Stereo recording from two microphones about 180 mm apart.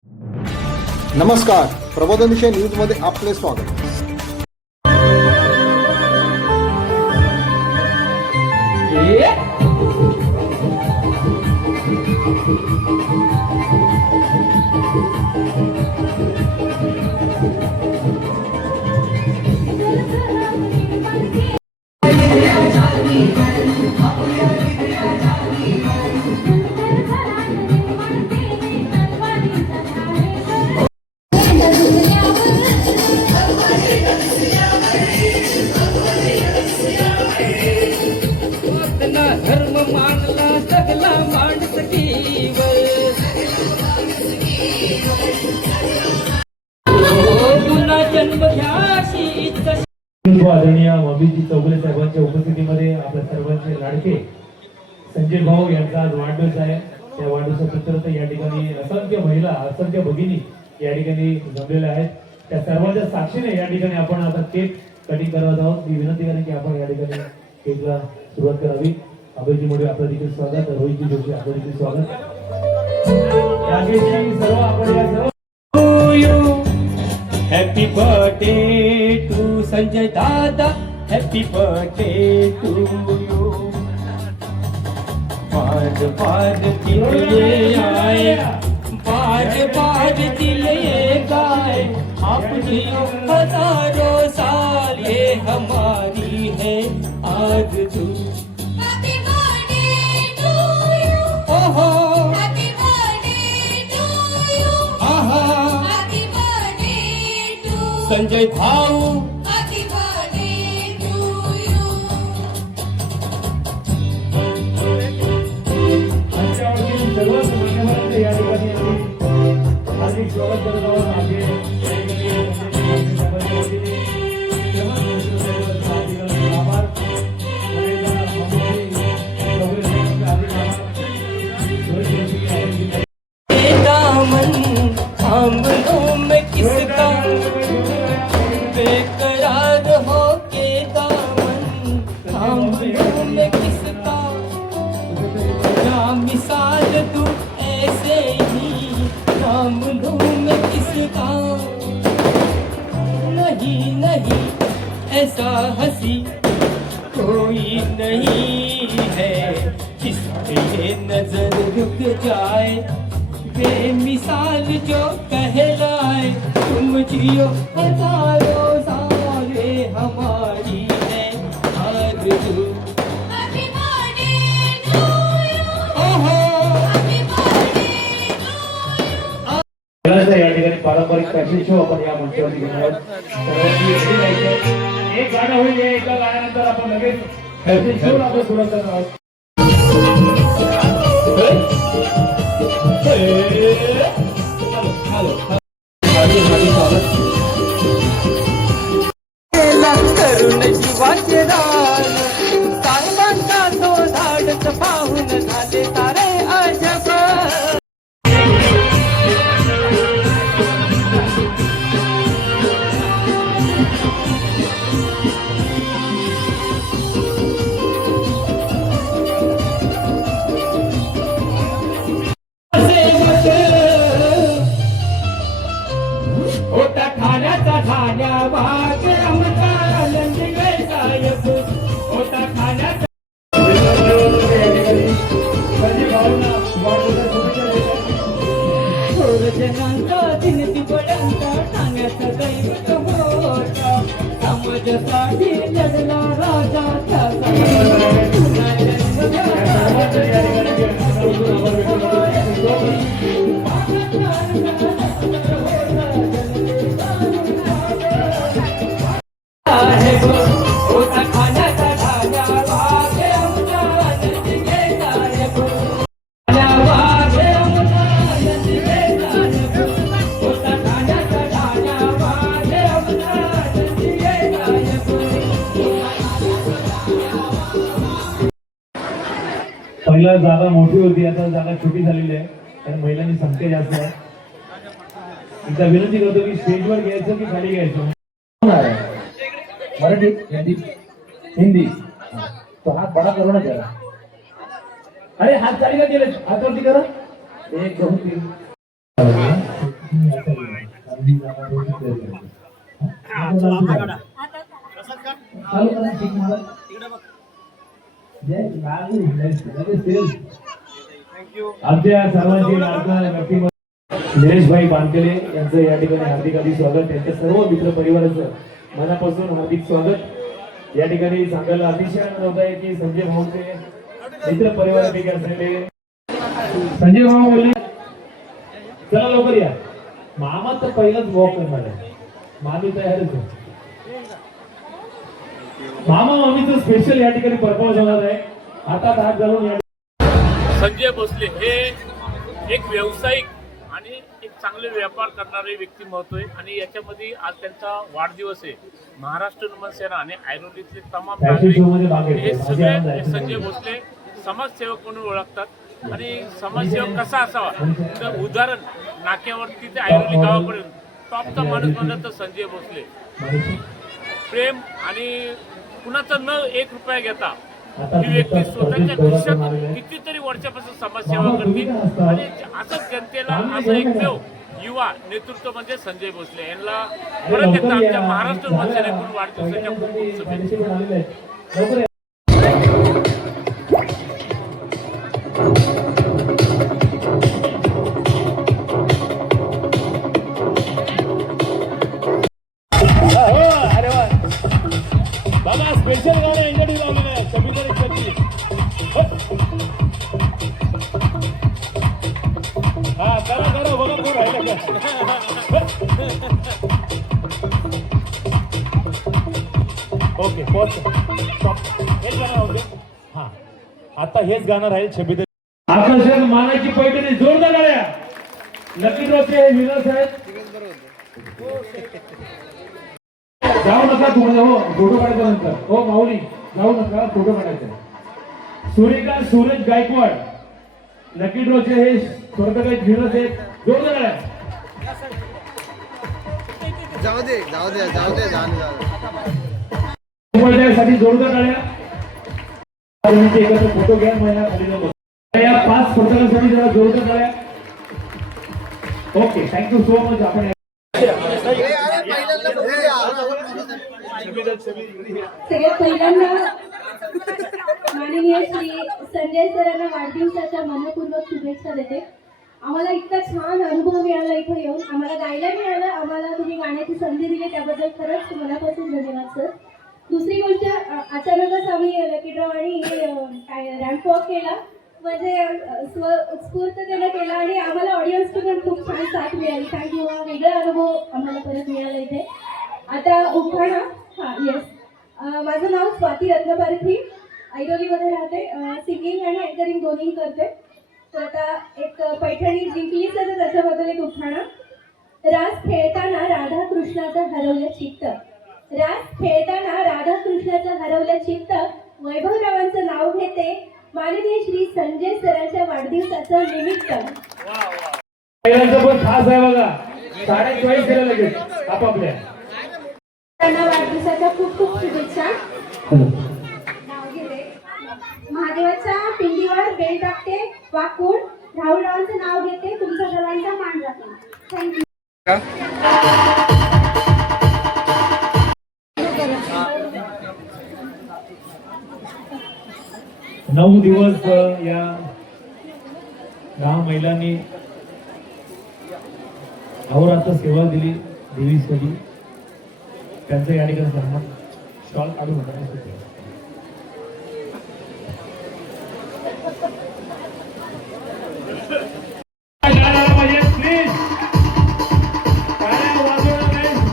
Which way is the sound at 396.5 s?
30° right (ahead or behind).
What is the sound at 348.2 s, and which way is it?
A man's voice, 5° right (ahead or behind).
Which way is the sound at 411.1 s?
30° right (ahead or behind).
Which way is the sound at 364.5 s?
5° right (ahead or behind).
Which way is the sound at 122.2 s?
30° right (ahead or behind).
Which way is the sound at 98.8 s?
30° right (ahead or behind).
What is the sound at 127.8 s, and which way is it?
Music, 35° right (ahead or behind).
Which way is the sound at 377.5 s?
Centre (ahead or behind).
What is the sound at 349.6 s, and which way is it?
A man's voice, centre (ahead or behind).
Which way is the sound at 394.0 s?
25° right (ahead or behind).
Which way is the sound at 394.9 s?
25° right (ahead or behind).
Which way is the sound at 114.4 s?
30° right (ahead or behind).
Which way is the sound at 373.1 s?
5° right (ahead or behind).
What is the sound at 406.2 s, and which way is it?
Music, 30° left (ahead or behind).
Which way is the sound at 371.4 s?
5° right (ahead or behind).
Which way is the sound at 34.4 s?
35° left (ahead or behind).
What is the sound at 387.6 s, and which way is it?
Music, 30° right (ahead or behind).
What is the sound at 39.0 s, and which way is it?
Music, 50° left (ahead or behind).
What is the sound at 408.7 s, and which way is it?
Music, 25° right (ahead or behind).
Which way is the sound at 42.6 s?
55° left (ahead or behind).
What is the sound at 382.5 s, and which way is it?
Music, 55° right (ahead or behind).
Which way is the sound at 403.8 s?
30° right (ahead or behind).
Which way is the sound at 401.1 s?
30° right (ahead or behind).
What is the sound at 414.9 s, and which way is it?
A man's voice, 25° right (ahead or behind).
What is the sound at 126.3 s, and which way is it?
Music, 30° right (ahead or behind).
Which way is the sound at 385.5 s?
55° right (ahead or behind).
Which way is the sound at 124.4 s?
30° right (ahead or behind).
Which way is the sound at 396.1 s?
25° right (ahead or behind).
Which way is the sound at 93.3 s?
30° right (ahead or behind).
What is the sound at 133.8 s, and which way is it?
Music, 30° right (ahead or behind).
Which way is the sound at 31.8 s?
30° left (ahead or behind).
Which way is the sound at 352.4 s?
Centre (ahead or behind).